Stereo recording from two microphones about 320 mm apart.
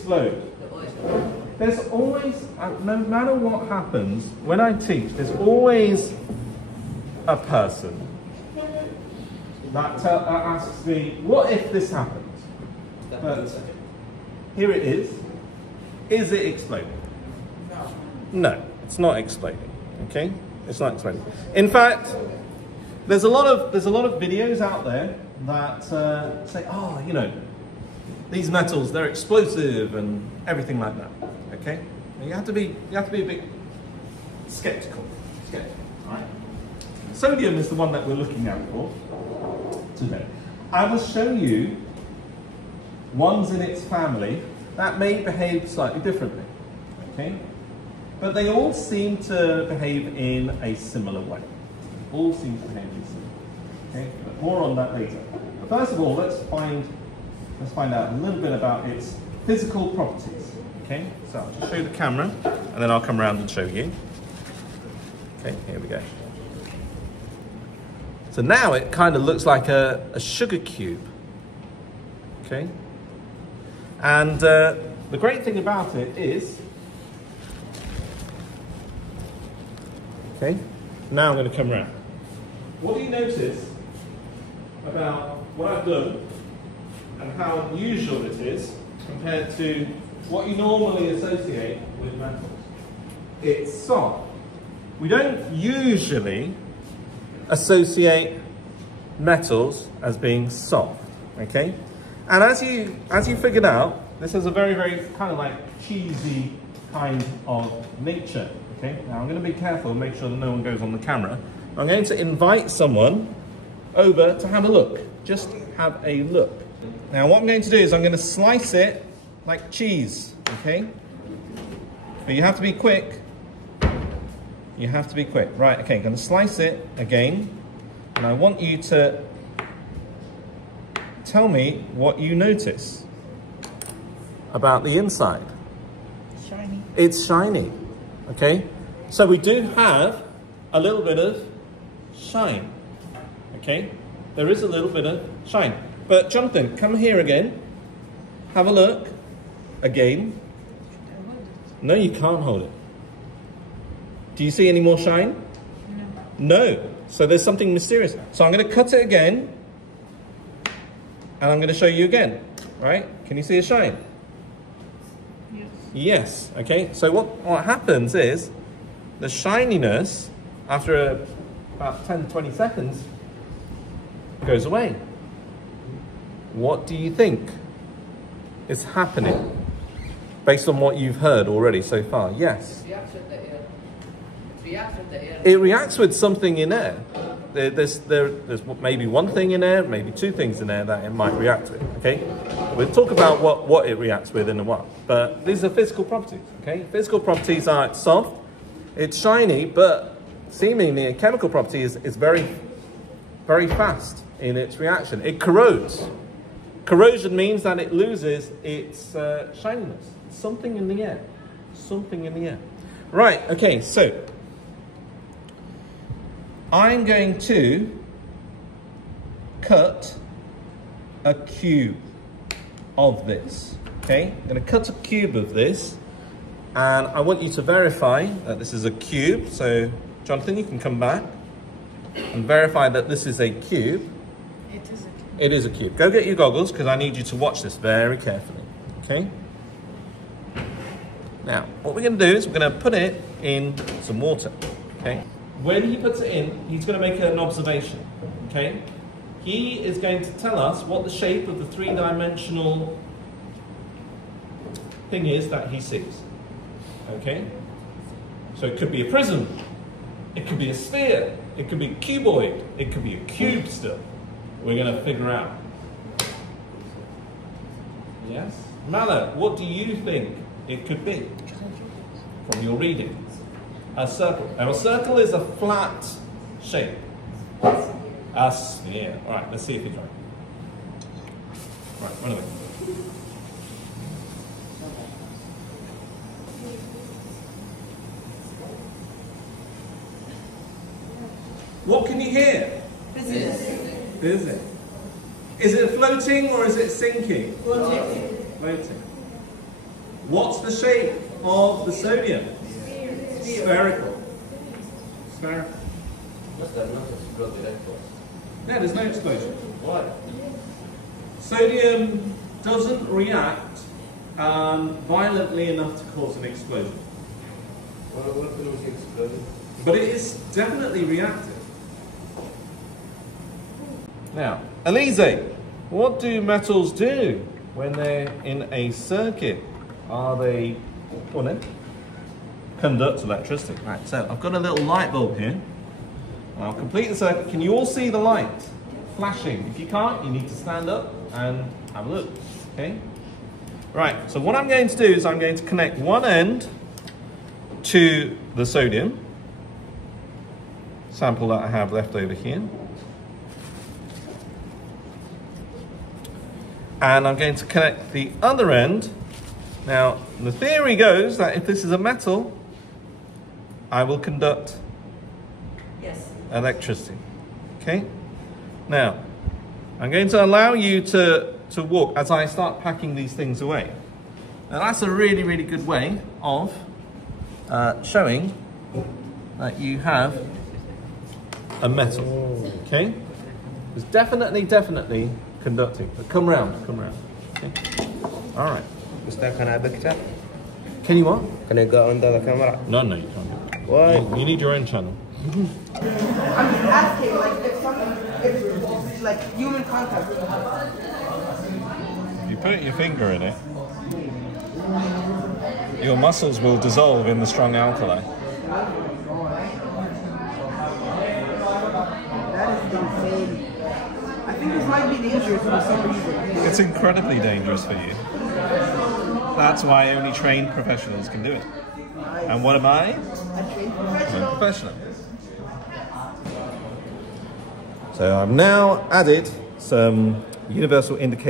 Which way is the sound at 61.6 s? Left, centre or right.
Centre.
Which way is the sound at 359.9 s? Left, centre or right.
Centre.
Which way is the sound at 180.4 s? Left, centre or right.
Centre.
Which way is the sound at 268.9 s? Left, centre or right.
Centre.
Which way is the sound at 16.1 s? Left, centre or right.
Centre.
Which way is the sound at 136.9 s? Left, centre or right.
Centre.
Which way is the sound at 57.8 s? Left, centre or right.
Centre.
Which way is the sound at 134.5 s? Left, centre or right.
Centre.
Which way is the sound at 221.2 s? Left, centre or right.
Right.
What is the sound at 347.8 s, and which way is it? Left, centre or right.
A man's voice, centre.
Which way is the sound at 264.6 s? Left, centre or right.
Centre.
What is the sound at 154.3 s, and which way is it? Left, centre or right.
A man's voice, right.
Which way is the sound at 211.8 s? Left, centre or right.
Centre.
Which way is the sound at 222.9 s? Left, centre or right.
Right.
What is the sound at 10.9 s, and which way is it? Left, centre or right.
Speech, centre.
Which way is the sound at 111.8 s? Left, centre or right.
Centre.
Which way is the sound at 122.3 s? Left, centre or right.
Right.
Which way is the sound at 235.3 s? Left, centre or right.
Centre.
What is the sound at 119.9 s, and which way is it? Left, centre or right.
Speech, right.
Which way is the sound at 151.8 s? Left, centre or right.
Right.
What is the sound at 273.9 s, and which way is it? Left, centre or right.
A man's voice, centre.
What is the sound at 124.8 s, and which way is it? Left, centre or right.
Speech, right.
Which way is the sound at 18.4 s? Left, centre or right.
Centre.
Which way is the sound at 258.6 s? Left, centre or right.
Centre.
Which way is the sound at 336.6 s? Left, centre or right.
Centre.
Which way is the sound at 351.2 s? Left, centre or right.
Centre.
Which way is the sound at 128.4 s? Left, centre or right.
Right.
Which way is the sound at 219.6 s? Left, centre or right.
Right.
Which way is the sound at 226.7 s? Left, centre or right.
Centre.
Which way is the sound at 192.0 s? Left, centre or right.
Centre.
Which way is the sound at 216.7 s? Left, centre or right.
Right.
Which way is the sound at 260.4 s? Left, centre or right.
Centre.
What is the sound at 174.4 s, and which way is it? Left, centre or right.
A man's voice, centre.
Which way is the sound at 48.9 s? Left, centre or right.
Centre.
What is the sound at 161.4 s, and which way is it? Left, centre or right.
A man's voice, right.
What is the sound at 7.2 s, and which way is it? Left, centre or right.
A man's voice, centre.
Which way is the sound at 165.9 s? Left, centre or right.
Right.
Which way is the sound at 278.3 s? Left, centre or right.
Centre.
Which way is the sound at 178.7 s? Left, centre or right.
Centre.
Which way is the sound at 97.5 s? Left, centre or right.
Centre.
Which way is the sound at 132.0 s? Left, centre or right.
Right.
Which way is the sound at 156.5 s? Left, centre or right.
Right.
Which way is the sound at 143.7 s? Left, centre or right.
Centre.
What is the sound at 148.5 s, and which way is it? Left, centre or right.
A man's voice, right.